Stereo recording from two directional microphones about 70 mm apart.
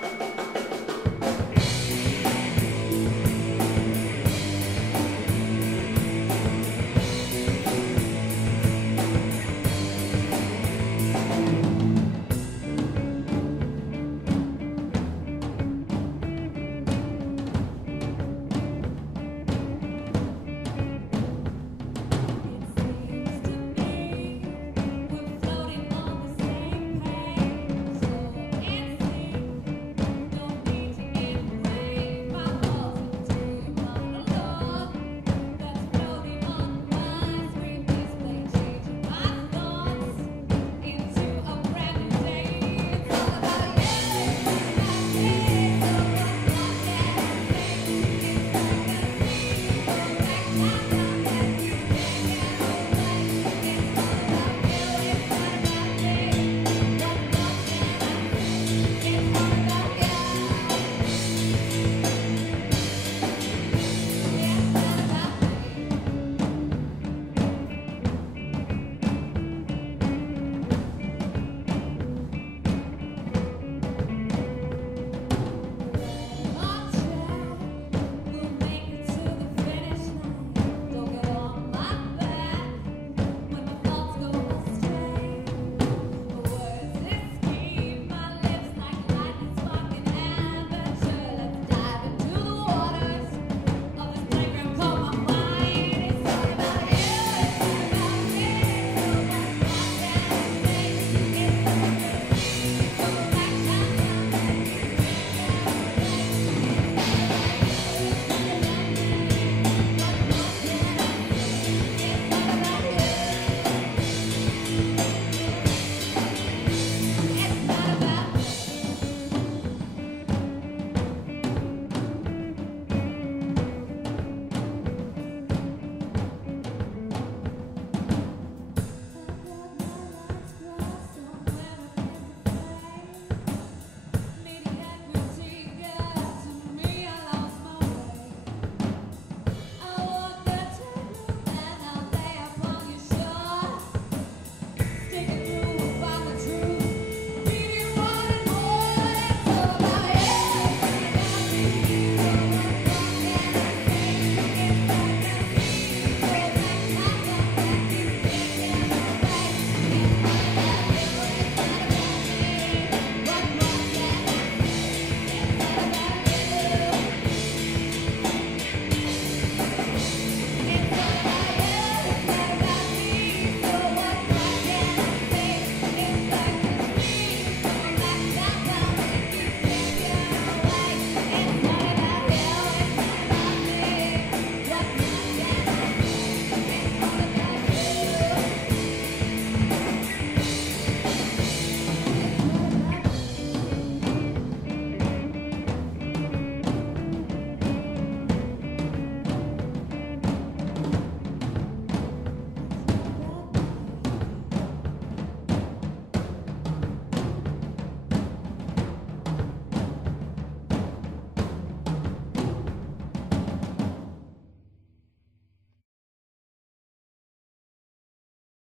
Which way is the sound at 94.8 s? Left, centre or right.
Right.